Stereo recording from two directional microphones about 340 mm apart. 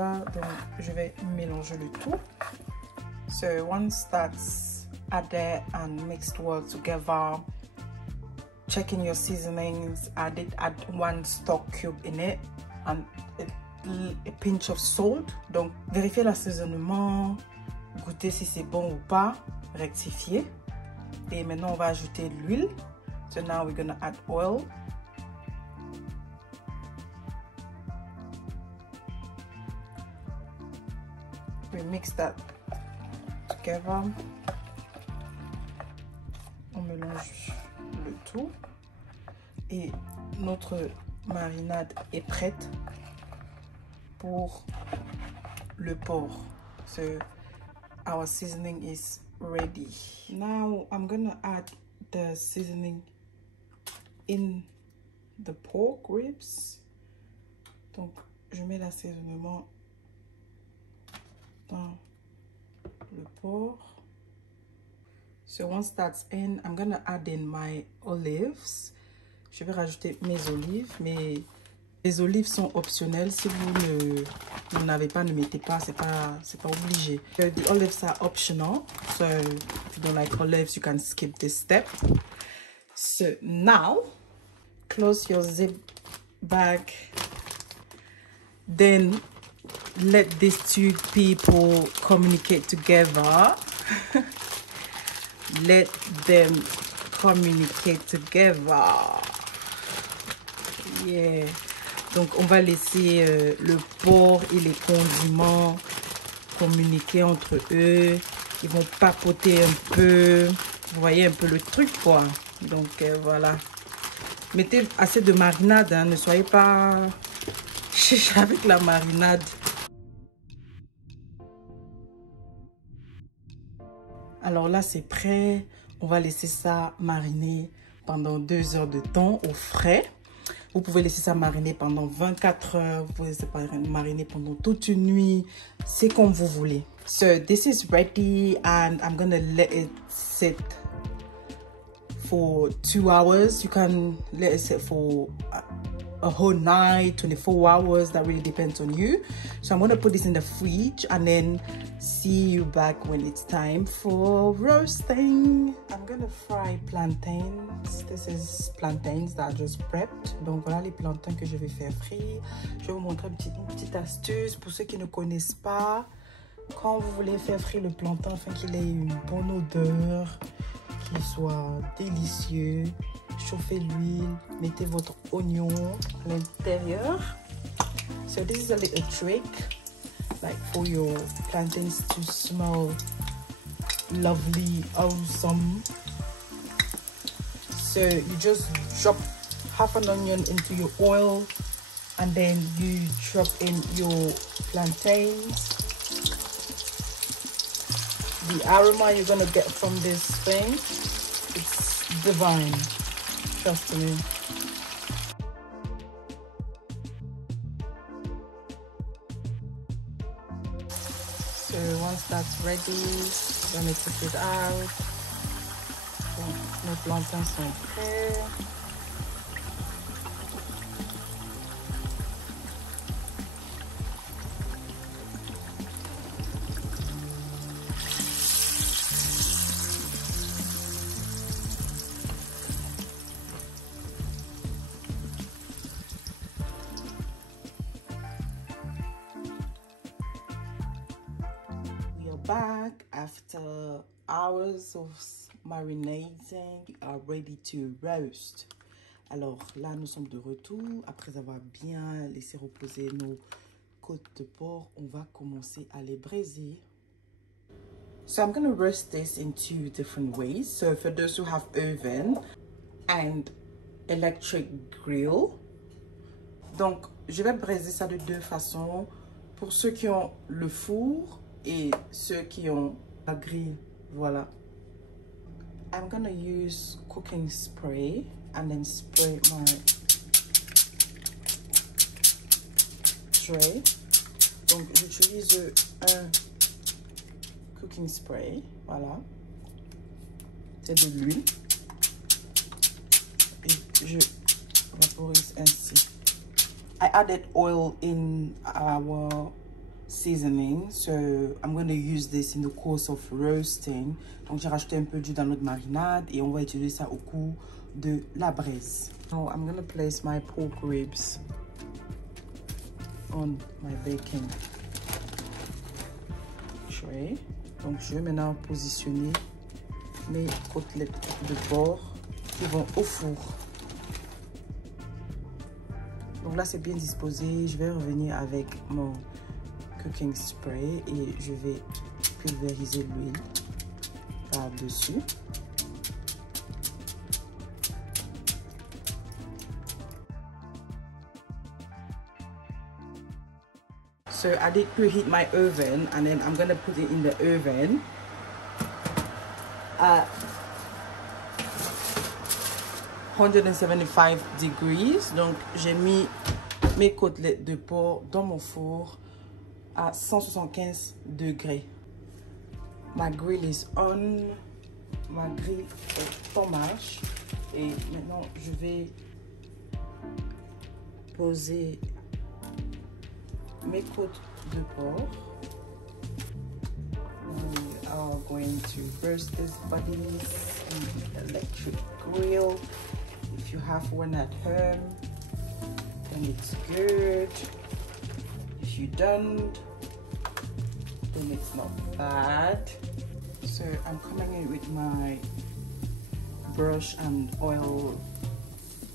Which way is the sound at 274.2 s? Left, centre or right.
Centre.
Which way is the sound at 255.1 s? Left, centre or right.
Centre.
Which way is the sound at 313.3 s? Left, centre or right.
Centre.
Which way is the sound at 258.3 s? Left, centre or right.
Centre.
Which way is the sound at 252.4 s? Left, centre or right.
Right.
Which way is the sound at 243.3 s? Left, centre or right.
Centre.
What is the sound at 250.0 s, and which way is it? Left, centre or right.
Speech, centre.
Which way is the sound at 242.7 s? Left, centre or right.
Right.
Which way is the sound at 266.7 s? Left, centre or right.
Centre.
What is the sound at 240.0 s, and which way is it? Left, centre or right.
Music, centre.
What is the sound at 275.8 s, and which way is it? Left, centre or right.
A woman's voice, centre.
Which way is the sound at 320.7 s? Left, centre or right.
Centre.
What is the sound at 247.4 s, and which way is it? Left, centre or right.
Speech, centre.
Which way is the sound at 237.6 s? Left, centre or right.
Centre.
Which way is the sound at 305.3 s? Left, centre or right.
Centre.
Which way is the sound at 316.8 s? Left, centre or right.
Centre.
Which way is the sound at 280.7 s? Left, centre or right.
Centre.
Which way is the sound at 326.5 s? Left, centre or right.
Centre.